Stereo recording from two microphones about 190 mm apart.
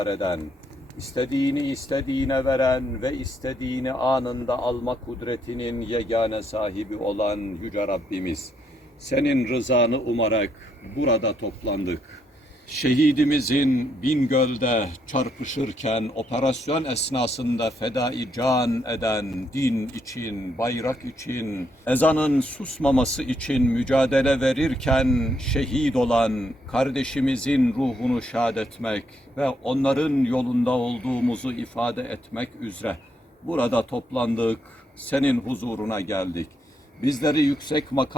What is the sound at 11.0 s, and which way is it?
Speech, 70° left (ahead or behind).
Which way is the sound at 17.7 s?
20° left (ahead or behind).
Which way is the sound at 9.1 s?
65° left (ahead or behind).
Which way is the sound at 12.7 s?
55° left (ahead or behind).